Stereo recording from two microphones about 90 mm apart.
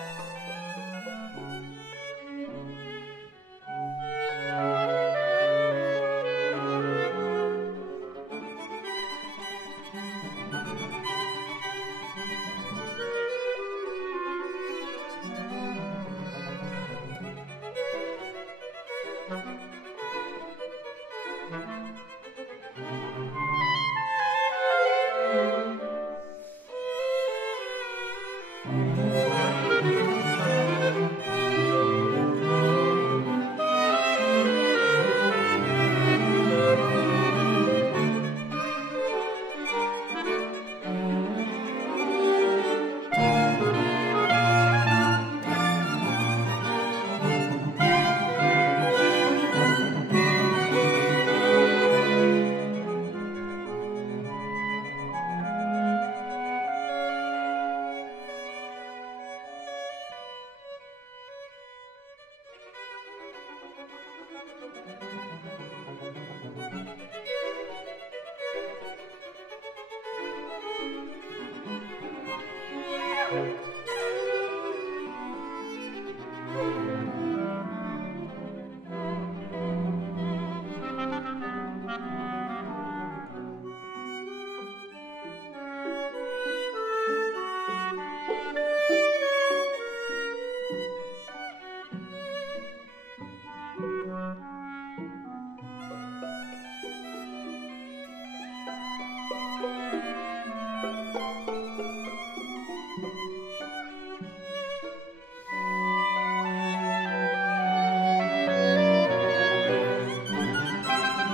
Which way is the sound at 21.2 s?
20° left (ahead or behind).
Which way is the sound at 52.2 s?
55° right (ahead or behind).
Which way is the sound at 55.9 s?
55° right (ahead or behind).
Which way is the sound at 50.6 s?
15° left (ahead or behind).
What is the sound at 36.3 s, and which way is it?
Music, 25° left (ahead or behind).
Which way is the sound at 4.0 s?
20° left (ahead or behind).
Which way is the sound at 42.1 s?
60° right (ahead or behind).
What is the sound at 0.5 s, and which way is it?
Music, 20° left (ahead or behind).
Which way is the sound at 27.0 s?
20° left (ahead or behind).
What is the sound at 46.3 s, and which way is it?
Music, 55° right (ahead or behind).